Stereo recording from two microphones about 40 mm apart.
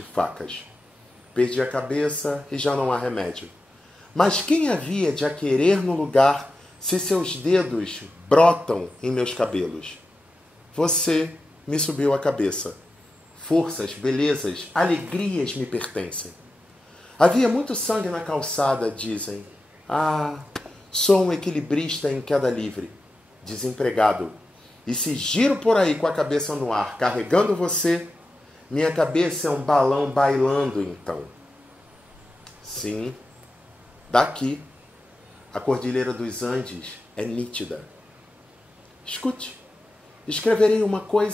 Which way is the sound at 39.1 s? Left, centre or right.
Left.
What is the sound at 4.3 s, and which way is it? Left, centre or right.
Speech, left.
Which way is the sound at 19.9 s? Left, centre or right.
Centre.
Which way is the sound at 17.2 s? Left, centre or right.
Centre.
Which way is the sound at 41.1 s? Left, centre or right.
Centre.